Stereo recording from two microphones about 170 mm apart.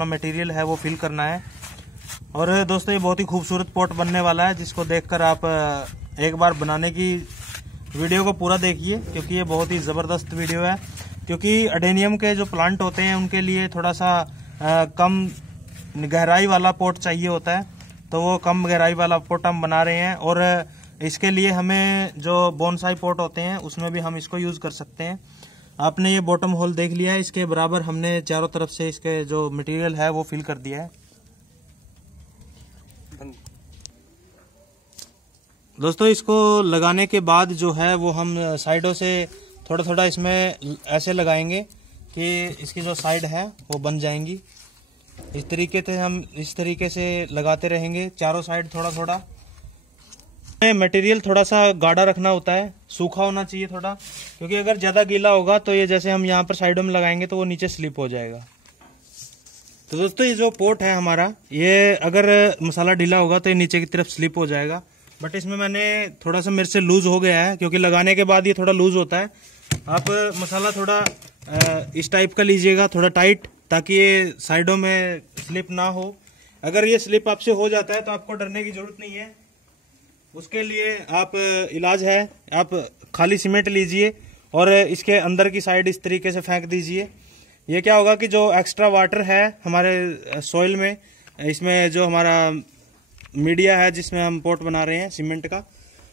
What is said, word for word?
Material है वो fill करना है। और दोस्तों ये बहुत ही खूबसूरत पॉट बनने वाला है, जिसको देखकर आप एक बार बनाने की वीडियो को पूरा देखिए, क्योंकि ये बहुत ही जबरदस्त वीडियो है। क्योंकि अडेनियम के जो प्लांट होते हैं उनके लिए थोड़ा सा आ, कम गहराई वाला पॉट चाहिए होता है, तो वो कम गहराई वाला पॉट हम बना रहे हैं। और इसके लिए हमें जो बोनसाई पॉट होते हैं उसमें भी हम इसको यूज कर सकते हैं। आपने ये बॉटम होल देख लिया है, इसके बराबर हमने चारों तरफ से इसके जो मटेरियल है वो फिल कर दिया है। दोस्तों इसको लगाने के बाद जो है वो हम साइडों से थोड़ा थोड़ा इसमें ऐसे लगाएंगे कि इसकी जो साइड है वो बन जाएंगी। इस तरीके से हम इस तरीके से लगाते रहेंगे चारों साइड थोड़ा थोड़ा। मटेरियल थोड़ा सा गाढ़ा रखना होता है, सूखा होना चाहिए थोड़ा, क्योंकि अगर ज्यादा गीला होगा तो ये जैसे हम यहाँ पर साइडों में लगाएंगे तो वो नीचे स्लिप हो जाएगा। तो दोस्तों ये जो पोट है हमारा, ये अगर मसाला ढीला होगा तो ये नीचे की तरफ स्लिप हो जाएगा। बट इसमें मैंने थोड़ा सा मेरे से लूज हो गया है, क्योंकि लगाने के बाद ये थोड़ा लूज होता है। आप मसाला थोड़ा इस टाइप का लीजिएगा, थोड़ा टाइट, ताकि ये साइडों में स्लिप ना हो। अगर ये स्लिप आपसे हो जाता है तो आपको डरने की जरूरत नहीं है। उसके लिए आप इलाज है, आप खाली सीमेंट लीजिए और इसके अंदर की साइड इस तरीके से फेंक दीजिए। ये क्या होगा कि जो एक्स्ट्रा वाटर है हमारे सॉइल में, इसमें जो हमारा मीडिया है जिसमें हम पॉट बना रहे हैं सीमेंट का,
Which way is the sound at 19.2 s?
15° right (ahead or behind).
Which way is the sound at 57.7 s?
40° right (ahead or behind).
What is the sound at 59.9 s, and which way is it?
Speech, 50° right (ahead or behind).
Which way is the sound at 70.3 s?
35° right (ahead or behind).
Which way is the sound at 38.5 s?
35° right (ahead or behind).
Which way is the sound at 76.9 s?
50° right (ahead or behind).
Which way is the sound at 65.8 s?
65° right (ahead or behind).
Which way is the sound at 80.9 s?
65° right (ahead or behind).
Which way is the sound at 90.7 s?
60° right (ahead or behind).